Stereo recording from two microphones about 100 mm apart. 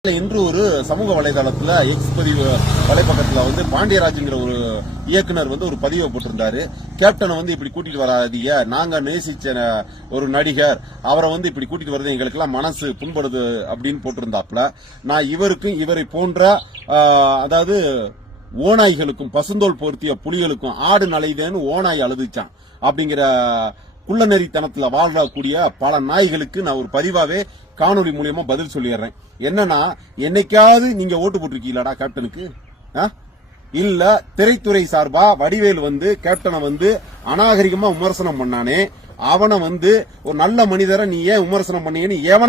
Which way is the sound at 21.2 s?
55° right (ahead or behind).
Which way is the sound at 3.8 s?
50° right (ahead or behind).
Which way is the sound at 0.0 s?
50° right (ahead or behind).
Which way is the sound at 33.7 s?
35° right (ahead or behind).